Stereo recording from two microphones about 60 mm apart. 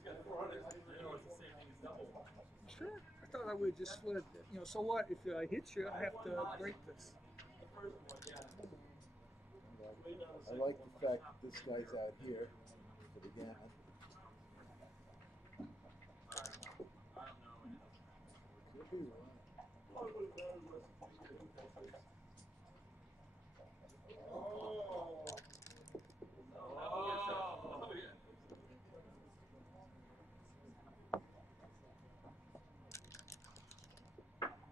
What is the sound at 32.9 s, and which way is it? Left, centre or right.
Biting, left.